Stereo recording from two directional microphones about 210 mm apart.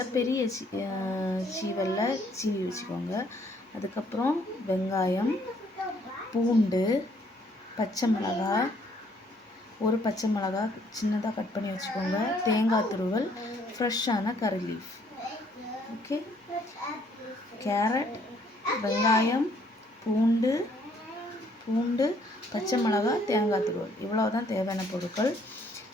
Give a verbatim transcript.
பெரிய சீ சீவலில் சீவி வச்சுக்கோங்க. அதுக்கப்புறம் வெங்காயம், பூண்டு, பச்சை மிளகாய், ஒரு பச்சை மிளகாய் சின்னதாக கட் பண்ணி வச்சுக்கோங்க. தேங்காய் துருவல், ஃப்ரெஷ்ஷான கறி லீஃப். ஓகே, கேரட், வெங்காயம், பூண்டு பூண்டு பச்சை மிளகாய், தேங்காய் துருவல், இவ்வளோ தான் தேவையான பொருட்கள்.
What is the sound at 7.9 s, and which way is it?
Speech, 15° left (ahead or behind).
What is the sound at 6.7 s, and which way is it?
Speech, 20° left (ahead or behind).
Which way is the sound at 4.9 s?
15° left (ahead or behind).